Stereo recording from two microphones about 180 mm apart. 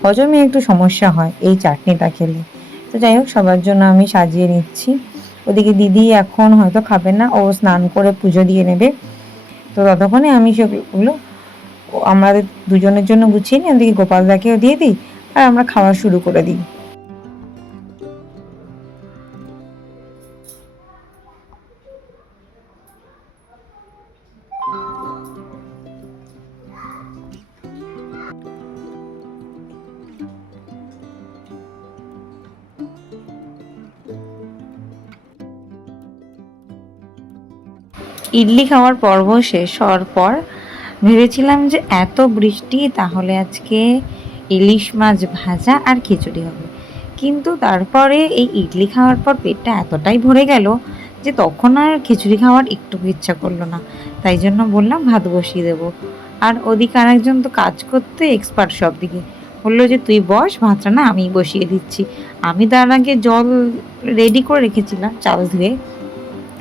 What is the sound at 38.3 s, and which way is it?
A woman's voice, 5° left (ahead or behind).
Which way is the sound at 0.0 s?
15° right (ahead or behind).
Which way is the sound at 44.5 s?
Centre (ahead or behind).